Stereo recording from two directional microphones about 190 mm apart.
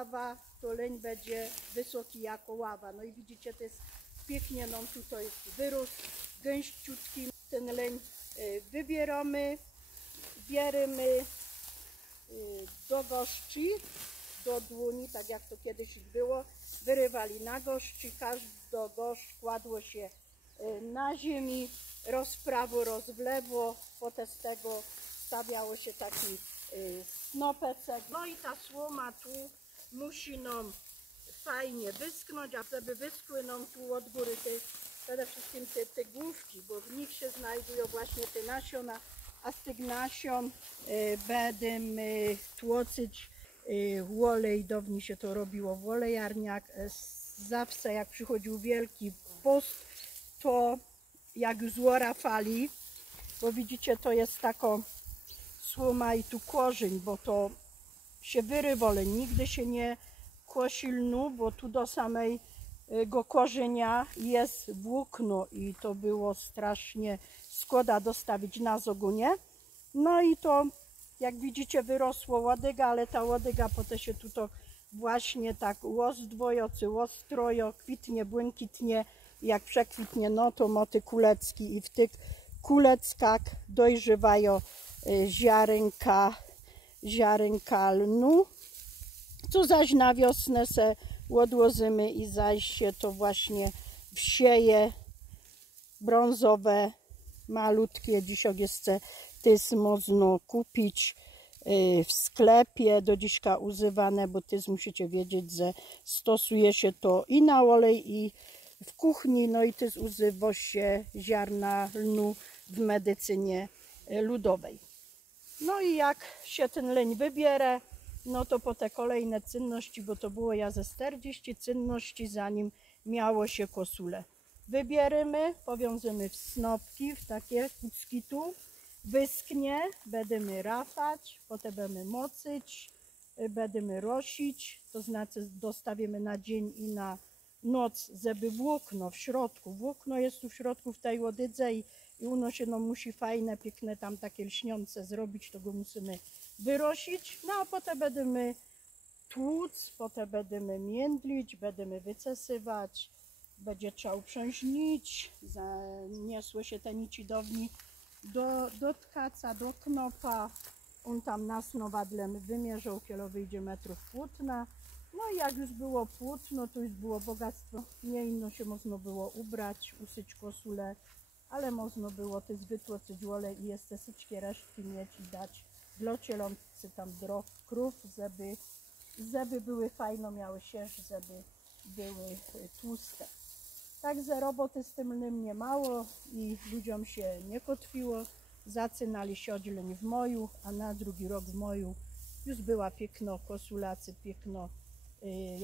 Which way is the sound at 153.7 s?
35° right (ahead or behind).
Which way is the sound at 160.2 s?
25° right (ahead or behind).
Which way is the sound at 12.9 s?
25° left (ahead or behind).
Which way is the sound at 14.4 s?
20° left (ahead or behind).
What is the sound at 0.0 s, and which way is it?
Speech, centre (ahead or behind).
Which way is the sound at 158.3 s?
50° right (ahead or behind).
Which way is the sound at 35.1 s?
15° left (ahead or behind).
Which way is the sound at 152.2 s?
Centre (ahead or behind).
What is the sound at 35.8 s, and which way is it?
Speech, centre (ahead or behind).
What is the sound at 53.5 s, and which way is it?
Speech, 10° left (ahead or behind).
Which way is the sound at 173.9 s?
10° left (ahead or behind).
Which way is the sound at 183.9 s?
15° left (ahead or behind).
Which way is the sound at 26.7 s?
20° left (ahead or behind).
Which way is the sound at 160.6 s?
Centre (ahead or behind).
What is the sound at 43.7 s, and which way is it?
Speech, 5° left (ahead or behind).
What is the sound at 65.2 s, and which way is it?
Speech, 10° left (ahead or behind).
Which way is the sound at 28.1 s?
5° left (ahead or behind).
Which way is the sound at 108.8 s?
20° left (ahead or behind).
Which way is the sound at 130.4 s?
Centre (ahead or behind).